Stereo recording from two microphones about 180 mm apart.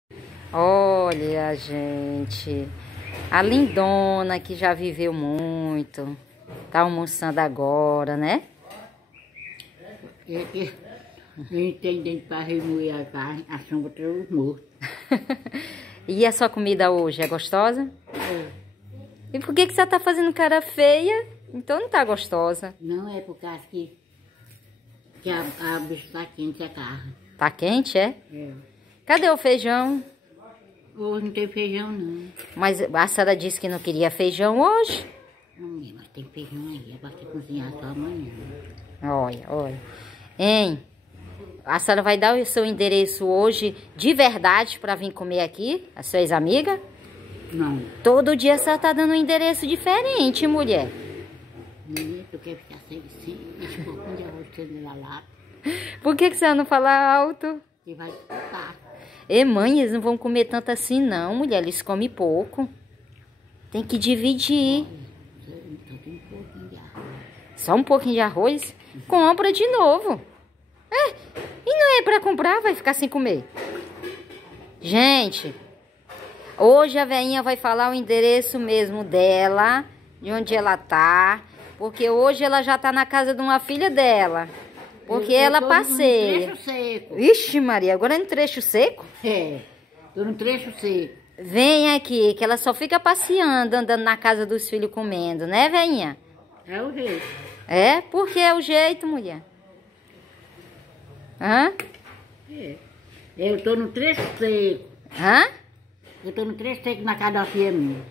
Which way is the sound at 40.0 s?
5° right (ahead or behind).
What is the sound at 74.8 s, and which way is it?
Speech, 5° right (ahead or behind).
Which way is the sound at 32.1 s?
Centre (ahead or behind).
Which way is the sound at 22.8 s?
25° right (ahead or behind).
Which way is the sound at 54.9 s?
20° right (ahead or behind).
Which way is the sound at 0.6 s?
Centre (ahead or behind).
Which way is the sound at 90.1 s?
20° right (ahead or behind).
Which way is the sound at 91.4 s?
5° right (ahead or behind).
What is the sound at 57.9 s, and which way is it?
Speech, 20° right (ahead or behind).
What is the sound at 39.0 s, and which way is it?
A woman's voice, centre (ahead or behind).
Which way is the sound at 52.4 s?
25° right (ahead or behind).